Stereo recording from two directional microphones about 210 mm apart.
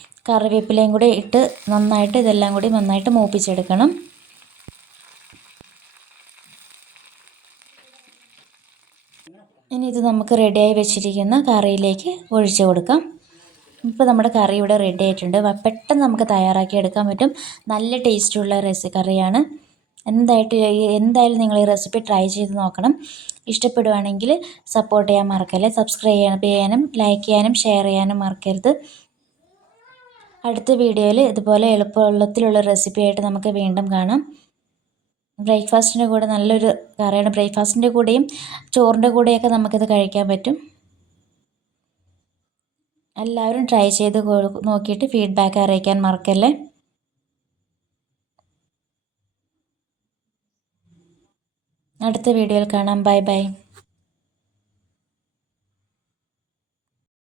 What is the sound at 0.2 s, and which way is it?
A woman's voice, 30° right (ahead or behind).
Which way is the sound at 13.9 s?
25° right (ahead or behind).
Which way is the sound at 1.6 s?
10° right (ahead or behind).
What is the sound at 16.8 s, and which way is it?
A woman's voice, 25° right (ahead or behind).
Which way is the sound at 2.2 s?
25° right (ahead or behind).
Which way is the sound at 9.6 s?
30° right (ahead or behind).